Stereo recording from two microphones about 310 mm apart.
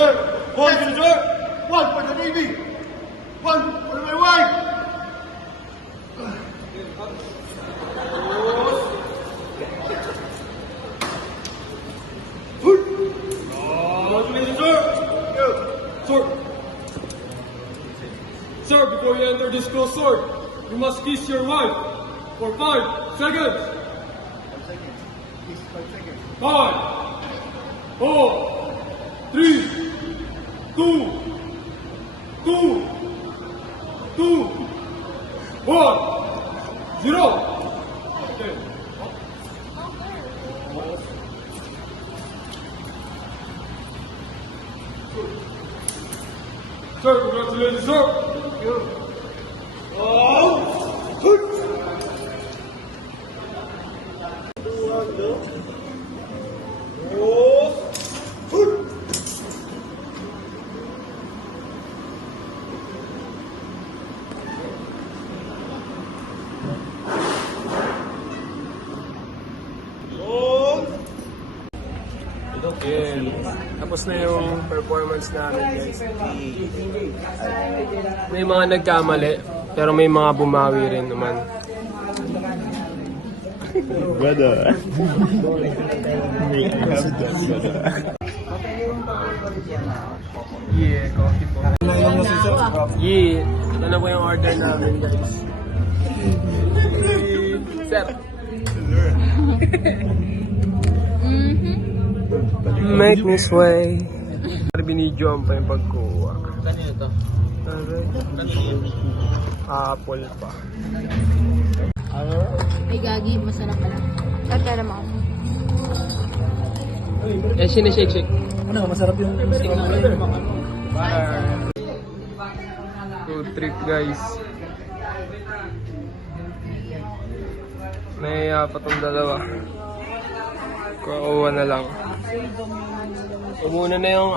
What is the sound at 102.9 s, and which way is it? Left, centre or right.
Speech, centre.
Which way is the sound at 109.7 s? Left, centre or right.
Centre.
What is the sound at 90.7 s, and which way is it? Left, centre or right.
Speech, centre.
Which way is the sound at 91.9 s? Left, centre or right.
Left.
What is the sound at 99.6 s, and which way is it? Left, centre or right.
A woman's voice, left.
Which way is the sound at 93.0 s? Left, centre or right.
Centre.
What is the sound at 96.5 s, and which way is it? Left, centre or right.
Music, centre.